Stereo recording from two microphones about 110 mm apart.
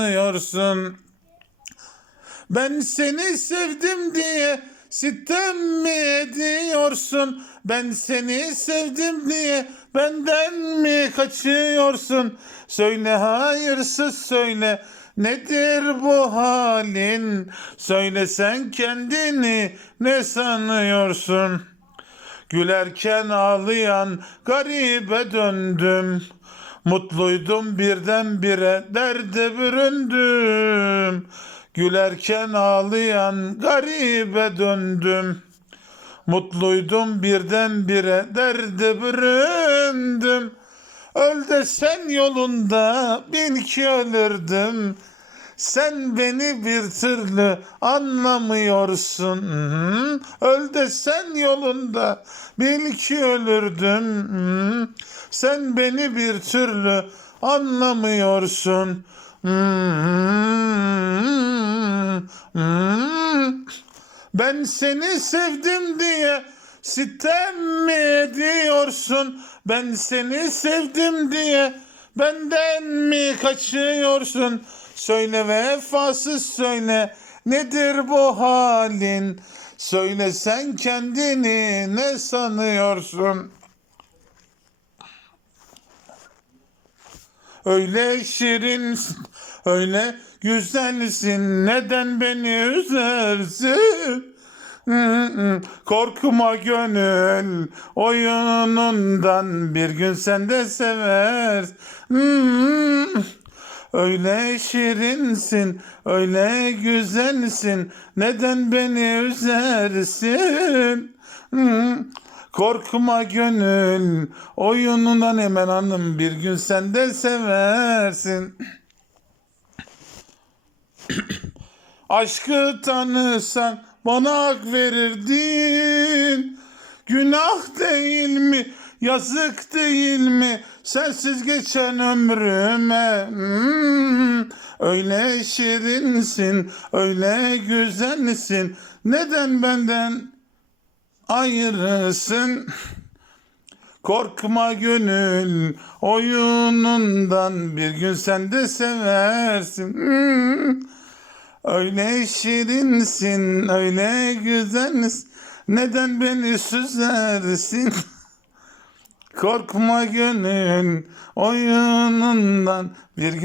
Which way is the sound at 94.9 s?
50° right (ahead or behind).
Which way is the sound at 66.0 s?
30° right (ahead or behind).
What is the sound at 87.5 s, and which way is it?
Speech, 25° right (ahead or behind).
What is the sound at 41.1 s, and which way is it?
Speech, 35° right (ahead or behind).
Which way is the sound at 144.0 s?
25° right (ahead or behind).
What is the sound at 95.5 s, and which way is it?
Speech, 30° right (ahead or behind).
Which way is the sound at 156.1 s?
25° right (ahead or behind).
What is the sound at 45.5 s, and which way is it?
Speech, 30° right (ahead or behind).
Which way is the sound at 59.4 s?
45° right (ahead or behind).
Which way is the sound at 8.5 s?
45° right (ahead or behind).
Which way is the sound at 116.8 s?
35° right (ahead or behind).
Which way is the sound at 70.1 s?
25° right (ahead or behind).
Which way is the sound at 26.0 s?
45° right (ahead or behind).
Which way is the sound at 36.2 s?
25° right (ahead or behind).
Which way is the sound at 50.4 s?
30° right (ahead or behind).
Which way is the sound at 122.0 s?
20° right (ahead or behind).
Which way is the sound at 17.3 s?
20° right (ahead or behind).